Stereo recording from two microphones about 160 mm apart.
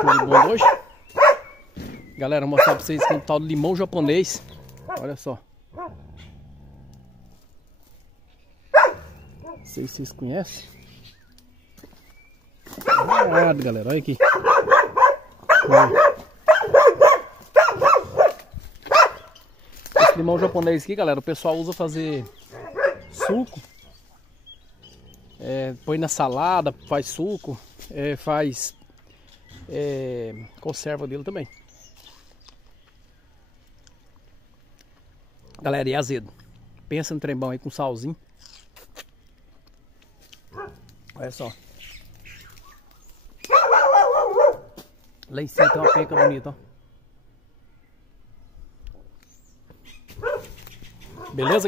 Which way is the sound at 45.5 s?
90° left.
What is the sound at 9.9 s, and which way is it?
Speech, 35° right (ahead or behind).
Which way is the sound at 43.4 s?
45° left (ahead or behind).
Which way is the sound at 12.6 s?
5° left (ahead or behind).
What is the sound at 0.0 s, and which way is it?
Dog, 20° left (ahead or behind).